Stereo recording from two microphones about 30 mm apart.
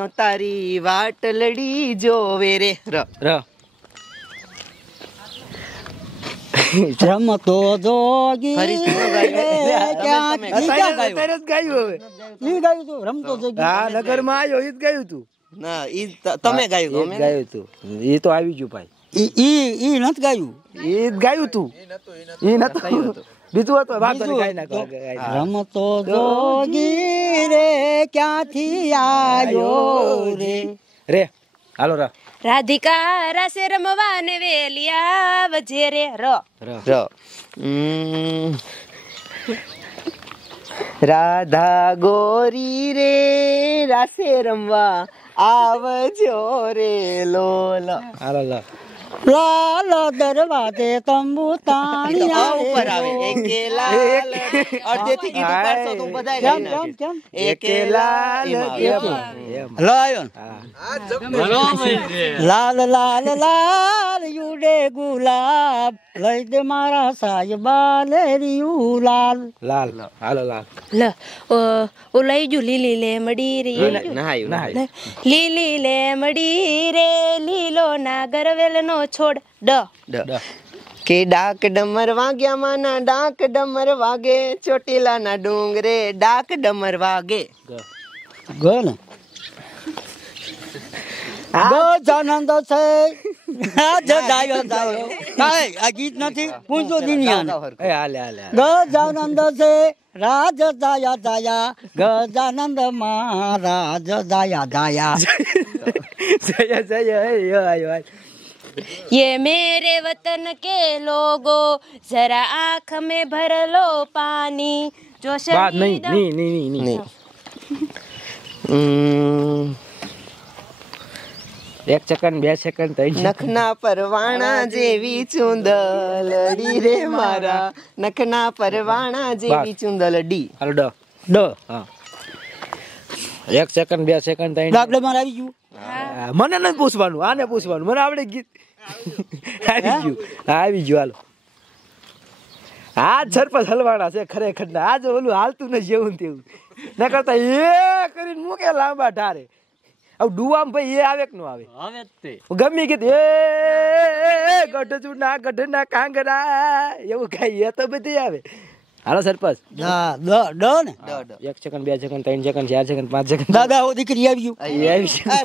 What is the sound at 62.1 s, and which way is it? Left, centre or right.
Speech, centre.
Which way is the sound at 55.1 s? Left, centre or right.
Centre.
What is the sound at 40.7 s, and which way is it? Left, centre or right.
Mantra, left.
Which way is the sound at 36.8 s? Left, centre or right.
Centre.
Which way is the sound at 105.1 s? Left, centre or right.
Right.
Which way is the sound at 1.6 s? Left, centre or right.
Left.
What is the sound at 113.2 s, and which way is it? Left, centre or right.
Speech, left.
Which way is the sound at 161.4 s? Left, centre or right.
Right.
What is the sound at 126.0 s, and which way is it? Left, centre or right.
Speech, left.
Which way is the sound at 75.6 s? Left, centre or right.
Left.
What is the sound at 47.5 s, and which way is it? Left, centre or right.
Speech, left.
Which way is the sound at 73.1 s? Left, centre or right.
Centre.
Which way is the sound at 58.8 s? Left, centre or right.
Left.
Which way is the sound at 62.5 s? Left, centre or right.
Centre.